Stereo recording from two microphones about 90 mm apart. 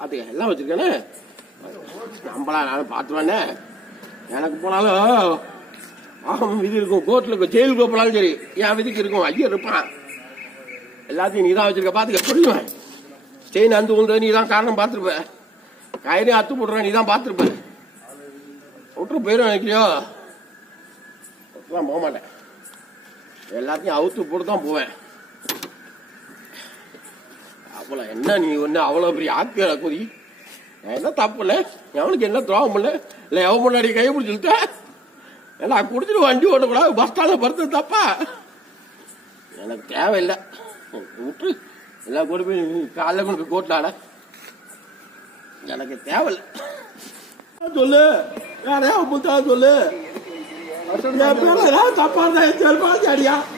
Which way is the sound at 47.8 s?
85° left.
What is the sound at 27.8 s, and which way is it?
A man's voice, 5° left (ahead or behind).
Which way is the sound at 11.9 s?
Centre (ahead or behind).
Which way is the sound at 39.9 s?
75° right (ahead or behind).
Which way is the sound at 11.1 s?
15° left (ahead or behind).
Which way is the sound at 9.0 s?
Centre (ahead or behind).